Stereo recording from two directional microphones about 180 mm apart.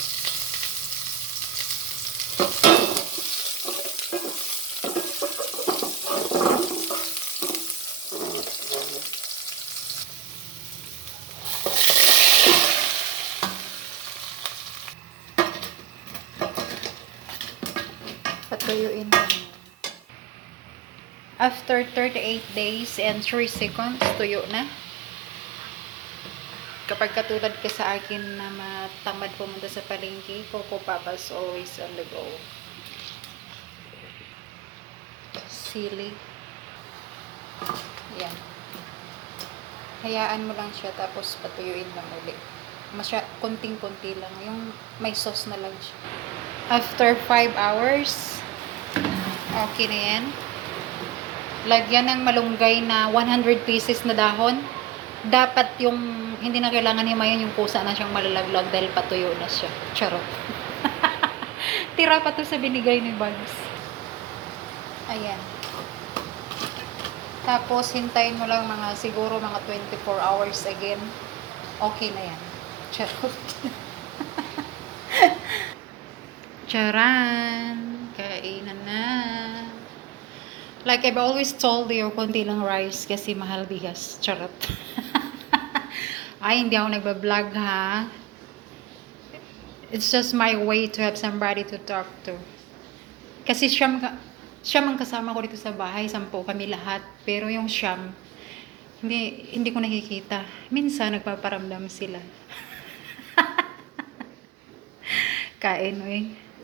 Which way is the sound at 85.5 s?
10° right (ahead or behind).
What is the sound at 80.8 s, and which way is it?
A woman's voice, 25° right (ahead or behind).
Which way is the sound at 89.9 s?
5° right (ahead or behind).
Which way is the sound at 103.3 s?
5° right (ahead or behind).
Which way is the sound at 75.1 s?
10° right (ahead or behind).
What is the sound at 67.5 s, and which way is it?
A woman's voice, 5° right (ahead or behind).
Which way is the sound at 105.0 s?
5° right (ahead or behind).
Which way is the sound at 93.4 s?
Centre (ahead or behind).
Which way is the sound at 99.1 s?
Centre (ahead or behind).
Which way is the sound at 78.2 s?
30° right (ahead or behind).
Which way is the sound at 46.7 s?
5° right (ahead or behind).